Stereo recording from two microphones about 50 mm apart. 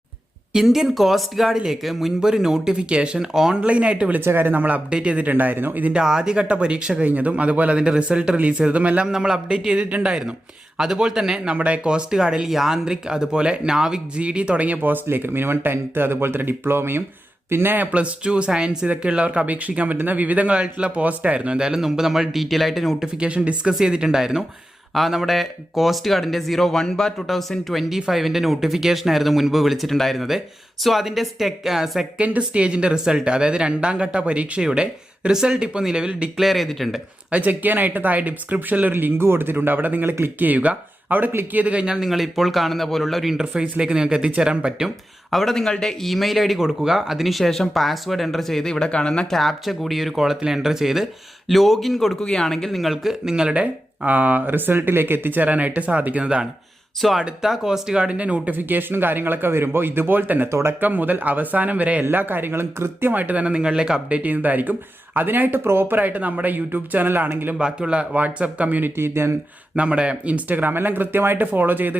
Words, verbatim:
Indian coast ഗാർഡിലേക്ക് മുൻപൊരു notification ഓൺലൈനായിട്ട് വിളിച്ച കാര്യം നമ്മൾ അപ്ഡേറ്റ് ചെയ്തിട്ടുണ്ടായിരുന്നു. ഇതിൻ്റെ ആദ്യഘട്ട പരീക്ഷ കഴിഞ്ഞതും അതുപോലെ അതിൻ്റെ റിസൾട്ട് റിലീസ് ചെയ്തതും എല്ലാം നമ്മൾ അപ്ഡേറ്റ് ചെയ്തിട്ടുണ്ടായിരുന്നു. അതുപോലെ തന്നെ നമ്മുടെ കോസ്റ്റ് ഗാർഡിൽ യാന്ത്രിക് അതുപോലെ നാവിക് ജി ഡി തുടങ്ങിയ പോസ്റ്റിലേക്ക് മിനിമം ടെൻത്ത് അതുപോലെ തന്നെ ഡിപ്ലോമയും പിന്നെ പ്ലസ് ടു സയൻസ് ഇതൊക്കെ ഉള്ളവർക്ക് അപേക്ഷിക്കാൻ പറ്റുന്ന വിവിധങ്ങളായിട്ടുള്ള പോസ്റ്റായിരുന്നു. എന്തായാലും മുമ്പ് നമ്മൾ ഡീറ്റെയിൽ ആയിട്ട് നോട്ടിഫിക്കേഷൻ ഡിസ്കസ് ചെയ്തിട്ടുണ്ടായിരുന്നു. നമ്മുടെ cost ഗാർഡിൻ്റെ zero one bar two thousand twenty ഫൈവിൻ്റെ നോട്ടിഫിക്കേഷൻ ആയിരുന്നു മുൻപ് വിളിച്ചിട്ടുണ്ടായിരുന്നത്. സോ അതിൻ്റെ സെക്കൻഡ് സ്റ്റേജിൻ്റെ റിസൾട്ട്, അതായത് രണ്ടാം ഘട്ട പരീക്ഷയുടെ റിസൾട്ട് ഇപ്പോൾ നിലവിൽ ഡിക്ലെയർ ചെയ്തിട്ടുണ്ട്. അത് ചെക്ക് ചെയ്യാനായിട്ട് താഴെ ഡിസ്ക്രിപ്ഷനിൽ ഒരു ലിങ്ക് കൊടുത്തിട്ടുണ്ട്. അവിടെ നിങ്ങൾ ക്ലിക്ക് ചെയ്യുക. അവിടെ ക്ലിക്ക് ചെയ്ത് കഴിഞ്ഞാൽ നിങ്ങൾ ഇപ്പോൾ കാണുന്ന പോലുള്ള ഒരു ഇൻ്റർഫേസിലേക്ക് നിങ്ങൾക്ക് എത്തിച്ചേരാൻ പറ്റും. അവിടെ നിങ്ങളുടെ ഇമെയിൽ ഐ ഡി കൊടുക്കുക. അതിനുശേഷം പാസ്വേഡ് എൻ്റർ ചെയ്ത് ഇവിടെ കാണുന്ന ക്യാപ്ച കൂടി ഒരു കോളത്തിൽ എൻ്റർ ചെയ്ത് ലോഗിൻ കൊടുക്കുകയാണെങ്കിൽ നിങ്ങൾക്ക് നിങ്ങളുടെ റിസൾട്ടിലേക്ക് എത്തിച്ചേരാനായിട്ട് സാധിക്കുന്നതാണ്. സോ അടുത്ത കോസ്റ്റ് ഗാർഡിൻ്റെ നോട്ടിഫിക്കേഷനും കാര്യങ്ങളൊക്കെ വരുമ്പോൾ ഇതുപോലെ തന്നെ തുടക്കം മുതൽ അവസാനം വരെ എല്ലാ കാര്യങ്ങളും കൃത്യമായിട്ട് തന്നെ നിങ്ങളിലേക്ക് അപ്ഡേറ്റ് ചെയ്യുന്നതായിരിക്കും. അതിനായിട്ട് പ്രോപ്പറായിട്ട് നമ്മുടെ യൂട്യൂബ് ചാനലാണെങ്കിലും ബാക്കിയുള്ള വാട്സപ്പ് കമ്മ്യൂണിറ്റി, ദെൻ നമ്മുടെ ഇൻസ്റ്റഗ്രാം എല്ലാം കൃത്യമായിട്ട് ഫോളോ ചെയ്ത്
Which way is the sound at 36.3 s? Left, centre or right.
Centre.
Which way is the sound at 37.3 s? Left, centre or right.
Right.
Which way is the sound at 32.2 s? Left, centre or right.
Right.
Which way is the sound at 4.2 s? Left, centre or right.
Right.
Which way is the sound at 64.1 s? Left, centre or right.
Right.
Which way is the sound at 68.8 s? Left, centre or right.
Right.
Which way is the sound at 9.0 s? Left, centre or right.
Centre.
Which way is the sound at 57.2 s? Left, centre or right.
Centre.